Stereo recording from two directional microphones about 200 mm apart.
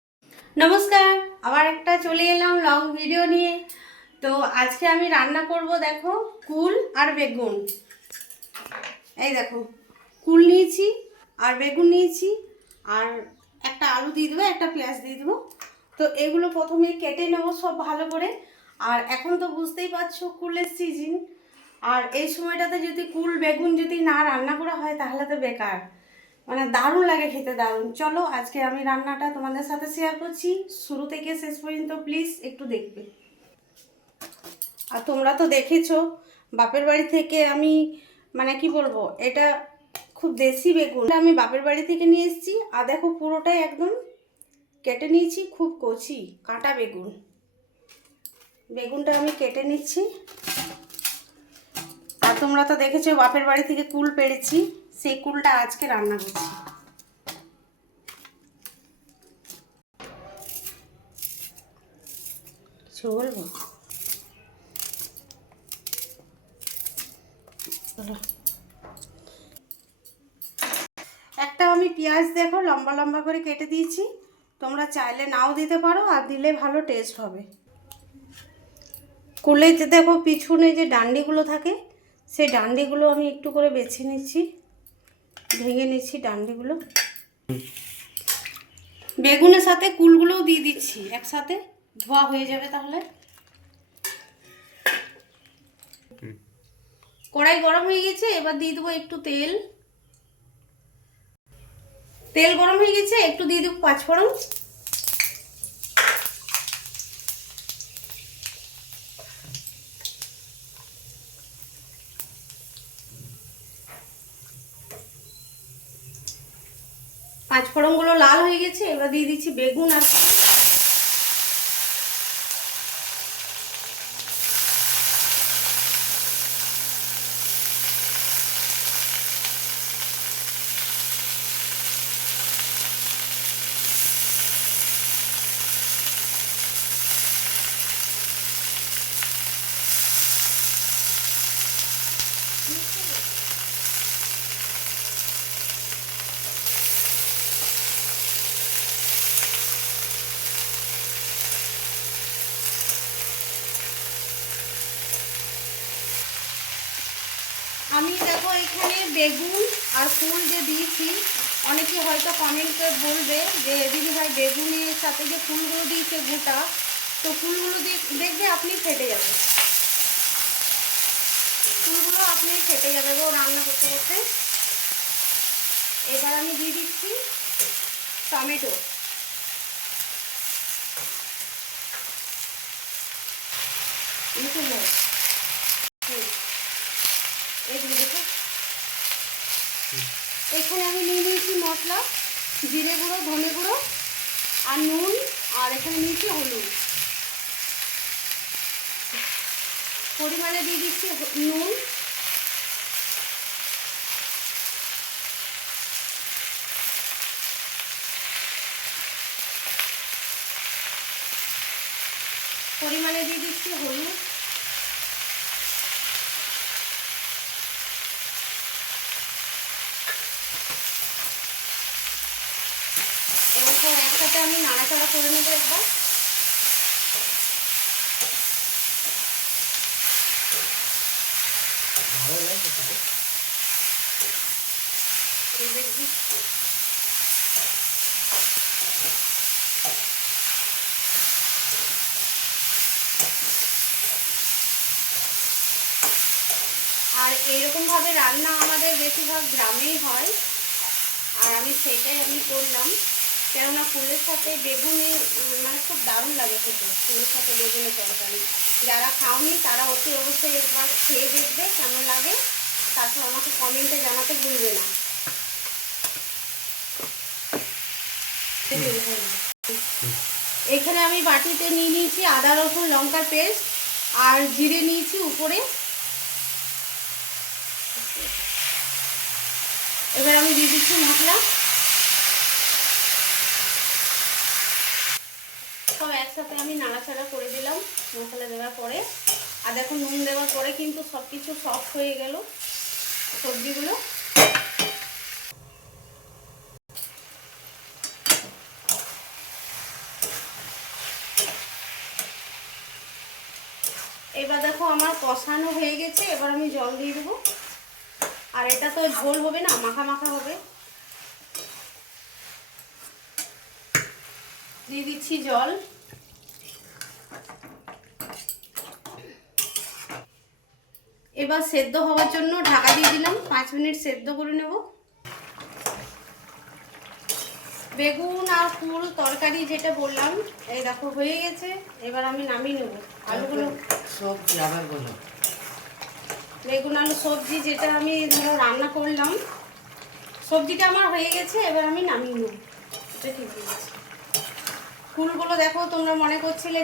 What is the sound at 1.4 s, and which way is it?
Female singing, centre (ahead or behind).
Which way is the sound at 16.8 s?
15° right (ahead or behind).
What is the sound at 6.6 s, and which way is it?
A woman's voice, 5° right (ahead or behind).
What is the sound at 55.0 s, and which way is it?
Speech, 55° right (ahead or behind).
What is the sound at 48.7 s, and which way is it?
Speech, 45° right (ahead or behind).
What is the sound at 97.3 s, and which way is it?
A woman's voice, 45° left (ahead or behind).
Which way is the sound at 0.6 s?
Centre (ahead or behind).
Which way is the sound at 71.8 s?
55° right (ahead or behind).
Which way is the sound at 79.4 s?
55° right (ahead or behind).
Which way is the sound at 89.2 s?
60° right (ahead or behind).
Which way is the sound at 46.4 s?
55° right (ahead or behind).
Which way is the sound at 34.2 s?
15° right (ahead or behind).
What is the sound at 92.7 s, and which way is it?
Speech, 55° right (ahead or behind).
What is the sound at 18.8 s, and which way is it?
Female singing, 10° right (ahead or behind).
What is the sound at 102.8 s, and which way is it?
A woman's voice, 45° left (ahead or behind).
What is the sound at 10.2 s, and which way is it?
A woman's voice, 45° right (ahead or behind).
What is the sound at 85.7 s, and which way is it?
A woman's voice, 50° right (ahead or behind).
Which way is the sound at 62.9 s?
55° right (ahead or behind).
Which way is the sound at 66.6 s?
15° right (ahead or behind).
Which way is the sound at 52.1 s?
60° right (ahead or behind).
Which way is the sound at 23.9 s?
5° right (ahead or behind).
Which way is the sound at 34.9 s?
55° right (ahead or behind).